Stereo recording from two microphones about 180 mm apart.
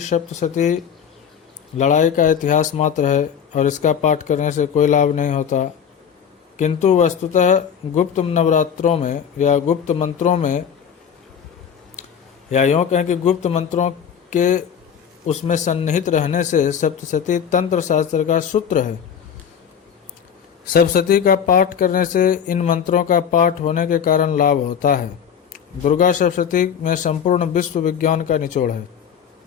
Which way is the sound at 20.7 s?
55° left (ahead or behind).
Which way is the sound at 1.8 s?
45° left (ahead or behind).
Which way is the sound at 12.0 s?
40° left (ahead or behind).